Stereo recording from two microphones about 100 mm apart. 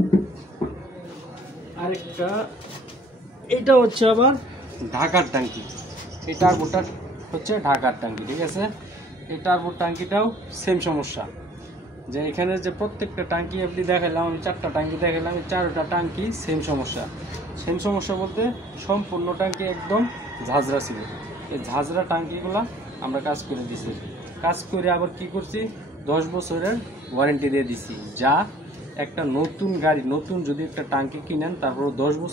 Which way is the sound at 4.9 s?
30° right (ahead or behind).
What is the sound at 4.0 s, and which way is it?
Speech, 65° right (ahead or behind).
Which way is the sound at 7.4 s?
30° right (ahead or behind).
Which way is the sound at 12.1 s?
25° right (ahead or behind).